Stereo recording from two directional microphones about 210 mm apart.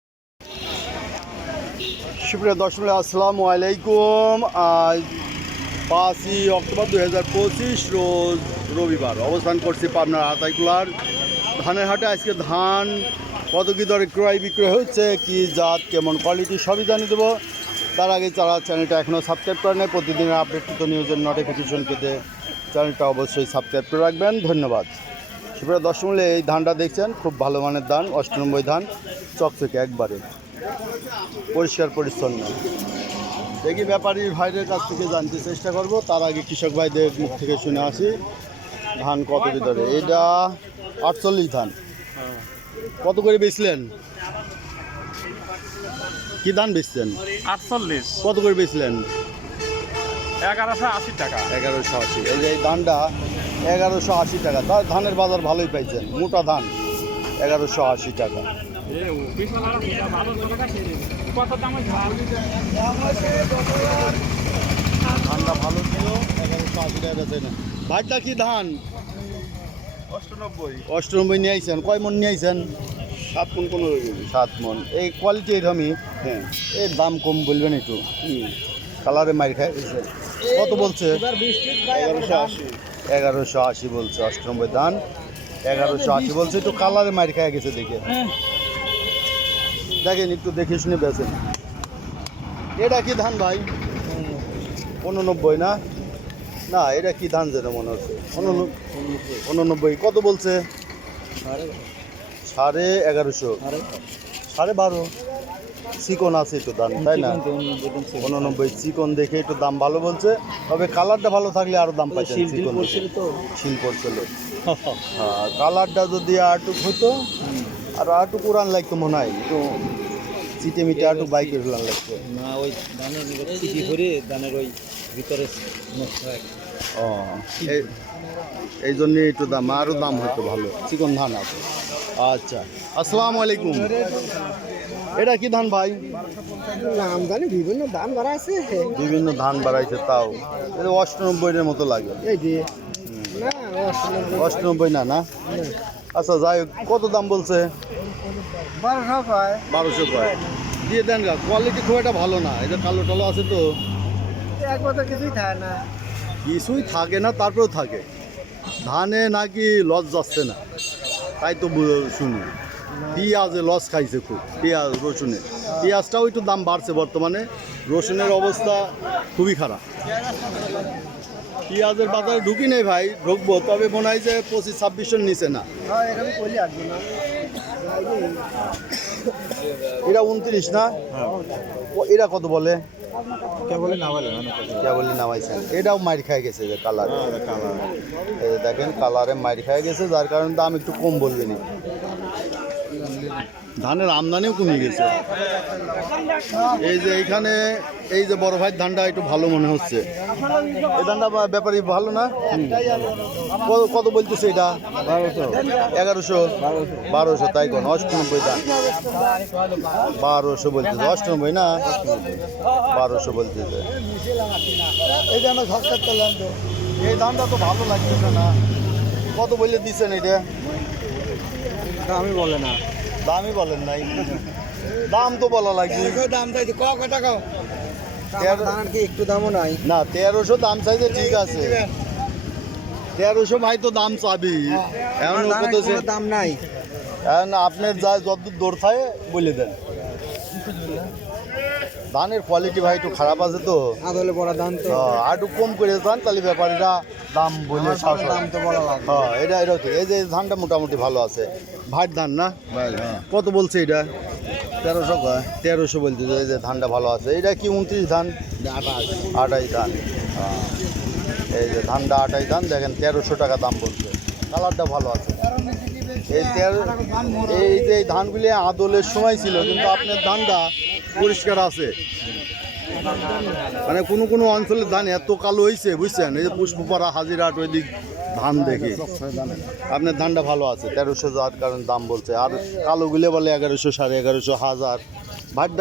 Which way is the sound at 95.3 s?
15° right (ahead or behind).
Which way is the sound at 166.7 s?
20° right (ahead or behind).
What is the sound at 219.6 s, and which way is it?
Speech, 15° right (ahead or behind).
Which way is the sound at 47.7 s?
15° right (ahead or behind).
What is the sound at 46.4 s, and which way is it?
Speech, 20° right (ahead or behind).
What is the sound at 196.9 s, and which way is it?
A man's voice, 20° right (ahead or behind).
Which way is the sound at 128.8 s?
15° right (ahead or behind).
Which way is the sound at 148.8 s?
5° right (ahead or behind).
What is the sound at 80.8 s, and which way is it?
A man's voice, 15° right (ahead or behind).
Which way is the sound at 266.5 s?
15° right (ahead or behind).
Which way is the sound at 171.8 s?
30° right (ahead or behind).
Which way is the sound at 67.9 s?
40° right (ahead or behind).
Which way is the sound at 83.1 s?
15° right (ahead or behind).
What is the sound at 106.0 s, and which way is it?
A man's voice, 10° right (ahead or behind).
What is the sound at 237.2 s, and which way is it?
Speech, 10° right (ahead or behind).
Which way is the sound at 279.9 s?
20° right (ahead or behind).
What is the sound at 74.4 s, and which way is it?
Speech, 20° right (ahead or behind).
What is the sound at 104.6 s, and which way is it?
A man's voice, 15° right (ahead or behind).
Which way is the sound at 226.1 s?
45° right (ahead or behind).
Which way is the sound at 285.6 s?
15° right (ahead or behind).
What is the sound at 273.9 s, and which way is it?
A man's voice, 15° right (ahead or behind).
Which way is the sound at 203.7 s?
20° right (ahead or behind).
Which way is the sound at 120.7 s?
15° right (ahead or behind).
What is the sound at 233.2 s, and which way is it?
Speech, 20° right (ahead or behind).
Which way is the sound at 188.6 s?
15° right (ahead or behind).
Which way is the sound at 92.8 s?
15° right (ahead or behind).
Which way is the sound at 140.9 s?
20° right (ahead or behind).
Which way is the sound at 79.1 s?
15° right (ahead or behind).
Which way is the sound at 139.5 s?
5° right (ahead or behind).